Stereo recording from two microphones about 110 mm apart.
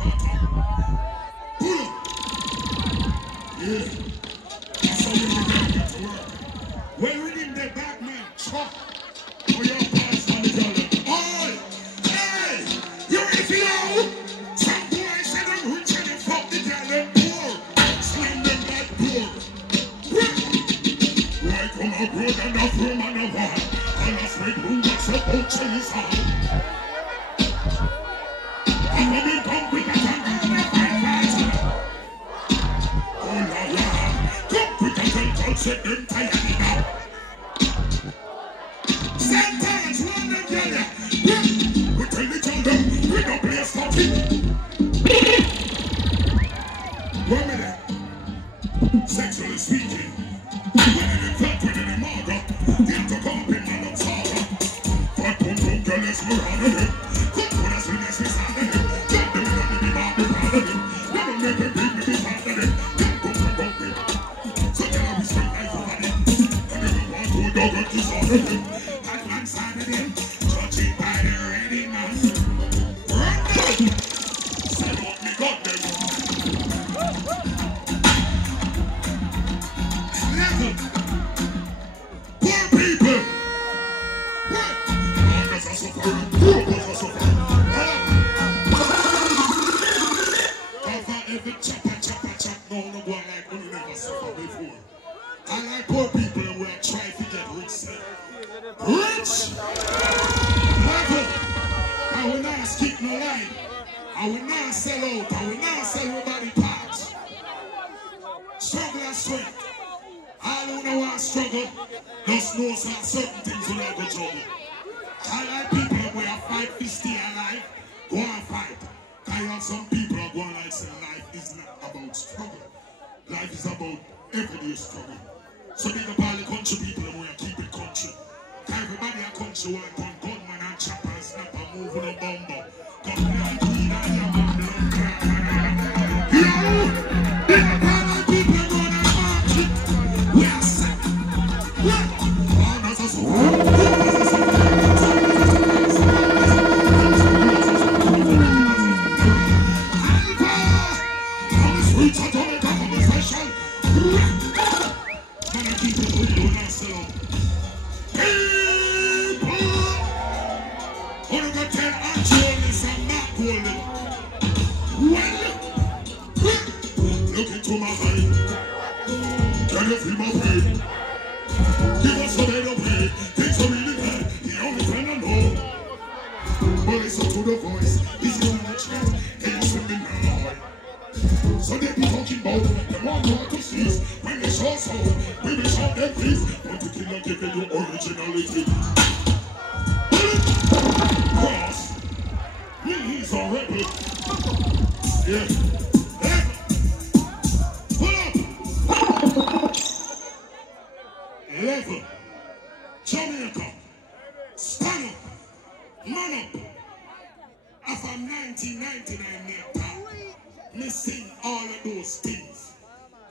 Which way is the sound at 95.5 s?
35° left (ahead or behind).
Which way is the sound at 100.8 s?
35° left (ahead or behind).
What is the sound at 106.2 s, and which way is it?
Music, 40° left (ahead or behind).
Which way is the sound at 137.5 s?
35° left (ahead or behind).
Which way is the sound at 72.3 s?
35° left (ahead or behind).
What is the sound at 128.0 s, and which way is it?
Speech, 35° left (ahead or behind).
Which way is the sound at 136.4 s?
40° left (ahead or behind).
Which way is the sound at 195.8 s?
35° left (ahead or behind).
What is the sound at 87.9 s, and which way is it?
Music, 20° right (ahead or behind).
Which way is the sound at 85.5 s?
40° left (ahead or behind).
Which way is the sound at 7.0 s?
35° left (ahead or behind).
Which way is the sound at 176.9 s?
40° left (ahead or behind).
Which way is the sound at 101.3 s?
40° left (ahead or behind).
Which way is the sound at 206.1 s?
35° left (ahead or behind).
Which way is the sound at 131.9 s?
40° left (ahead or behind).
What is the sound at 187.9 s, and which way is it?
Speech, 35° left (ahead or behind).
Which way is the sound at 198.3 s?
40° left (ahead or behind).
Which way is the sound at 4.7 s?
35° left (ahead or behind).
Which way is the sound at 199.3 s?
40° left (ahead or behind).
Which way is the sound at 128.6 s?
35° left (ahead or behind).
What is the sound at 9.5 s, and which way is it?
Music, 35° left (ahead or behind).